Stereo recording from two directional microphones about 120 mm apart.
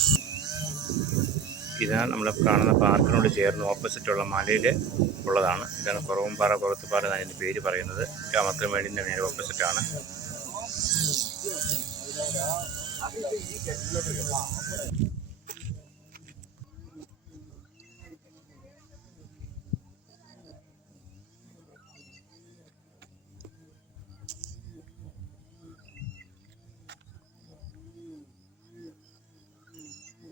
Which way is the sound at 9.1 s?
30° right (ahead or behind).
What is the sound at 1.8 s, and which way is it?
Speech, 10° right (ahead or behind).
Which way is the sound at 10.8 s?
30° right (ahead or behind).